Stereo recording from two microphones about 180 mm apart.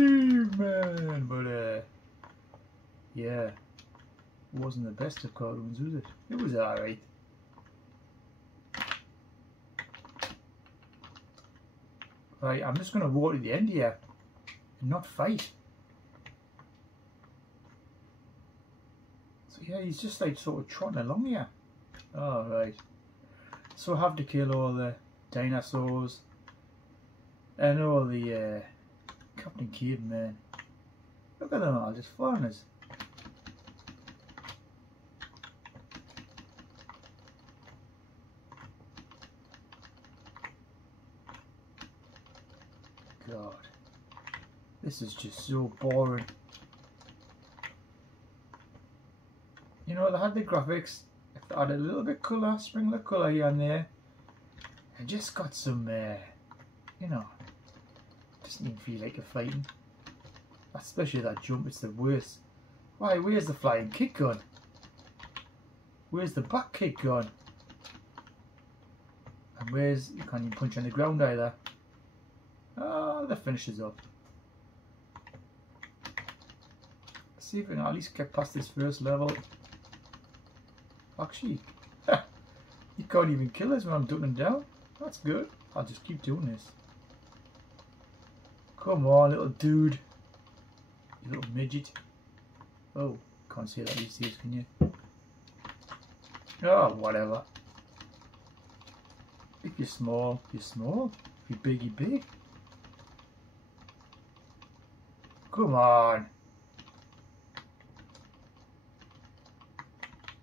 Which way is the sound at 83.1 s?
20° right (ahead or behind).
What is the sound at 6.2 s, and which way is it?
Speech, 15° right (ahead or behind).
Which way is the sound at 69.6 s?
20° right (ahead or behind).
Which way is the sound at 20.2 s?
25° right (ahead or behind).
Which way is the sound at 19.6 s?
20° right (ahead or behind).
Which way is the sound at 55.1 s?
20° right (ahead or behind).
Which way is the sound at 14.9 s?
20° right (ahead or behind).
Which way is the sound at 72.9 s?
20° right (ahead or behind).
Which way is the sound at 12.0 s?
20° right (ahead or behind).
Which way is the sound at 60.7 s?
20° right (ahead or behind).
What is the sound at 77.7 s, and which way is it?
Speech, 20° right (ahead or behind).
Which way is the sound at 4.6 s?
25° right (ahead or behind).